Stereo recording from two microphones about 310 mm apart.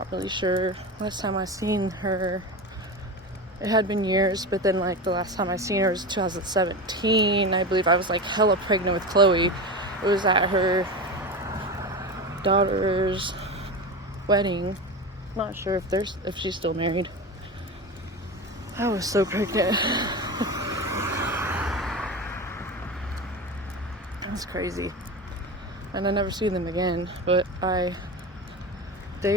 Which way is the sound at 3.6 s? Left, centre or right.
Centre.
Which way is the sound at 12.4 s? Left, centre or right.
Centre.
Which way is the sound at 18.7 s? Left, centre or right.
Centre.